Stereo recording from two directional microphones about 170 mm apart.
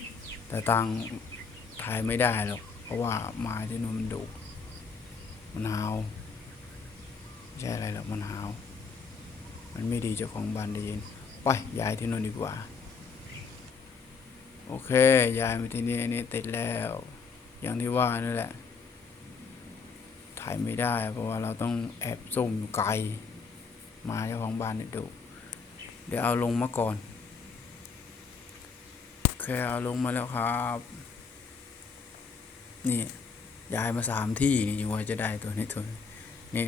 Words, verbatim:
แต่ตังถ่ายไม่ได้หรอกเพราะว่าหมาที่นู่นมันดุมันหาวไม่ใช่อะไรหรอกมันหาวมันไม่ดีเจ้าของบ้านได้ยินไปย้ายที่นู่นดีกว่าโอเคย้ายมาที่นี่นี่ติดแล้วอย่างที่ว่านั่นแหละถ่ายไม่ได้เพราะว่าเราต้องแอบซุ่มไกลมาเจ้าของบ้านเนี่ยดุเดี๋ยวเอาลงมาก่อนโอเคเอาลงมาแล้วครับนี่ย้ายมาสามที่นี่ว่าจะได้ตัวนี้ตัวนี่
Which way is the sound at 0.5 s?
15° left (ahead or behind).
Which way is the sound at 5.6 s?
15° left (ahead or behind).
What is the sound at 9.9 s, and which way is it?
Speech, 15° left (ahead or behind).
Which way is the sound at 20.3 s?
15° left (ahead or behind).